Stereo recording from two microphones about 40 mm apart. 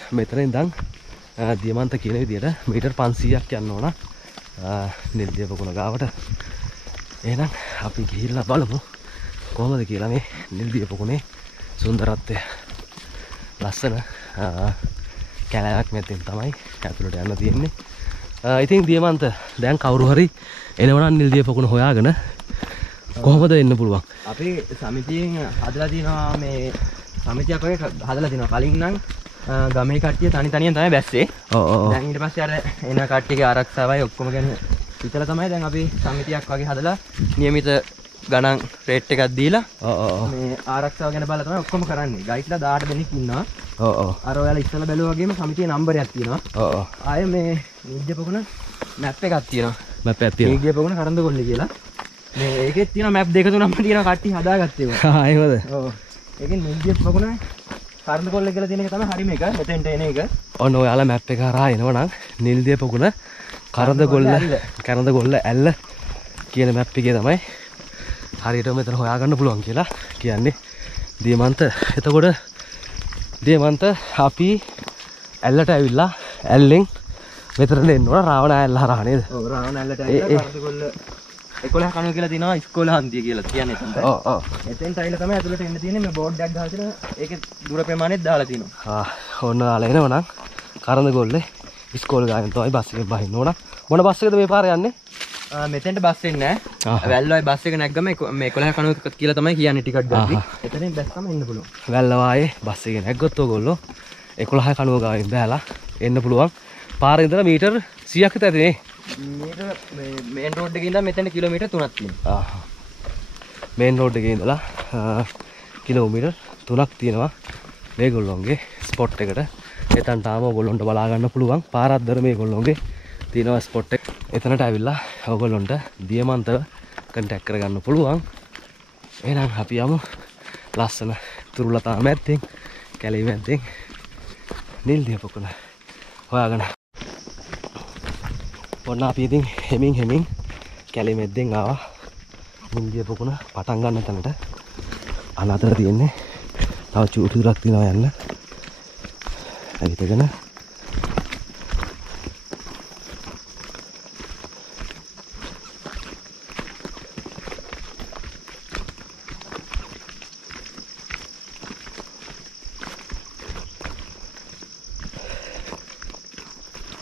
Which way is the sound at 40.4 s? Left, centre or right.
Centre.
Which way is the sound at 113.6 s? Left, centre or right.
Left.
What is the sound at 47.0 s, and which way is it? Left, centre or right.
Speech, left.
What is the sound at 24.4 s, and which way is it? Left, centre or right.
Speech, centre.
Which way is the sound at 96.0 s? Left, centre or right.
Left.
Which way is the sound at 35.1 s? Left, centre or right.
Left.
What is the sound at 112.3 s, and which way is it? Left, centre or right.
Speech, left.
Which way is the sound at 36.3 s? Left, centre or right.
Left.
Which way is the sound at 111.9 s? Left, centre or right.
Centre.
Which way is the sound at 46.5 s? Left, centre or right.
Centre.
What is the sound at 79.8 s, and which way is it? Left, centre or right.
Speech, left.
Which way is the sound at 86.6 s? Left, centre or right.
Left.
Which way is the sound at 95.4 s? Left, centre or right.
Centre.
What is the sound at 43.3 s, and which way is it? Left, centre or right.
Speech, centre.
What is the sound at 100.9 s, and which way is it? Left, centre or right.
Speech, centre.